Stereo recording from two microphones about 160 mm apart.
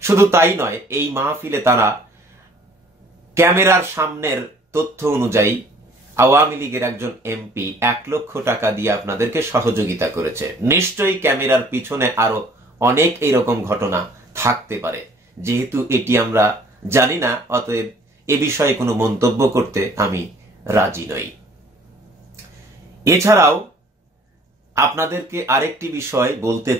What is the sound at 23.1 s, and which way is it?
Speech, 15° right (ahead or behind).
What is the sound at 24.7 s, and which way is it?
Speech, 15° right (ahead or behind).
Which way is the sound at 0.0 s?
15° right (ahead or behind).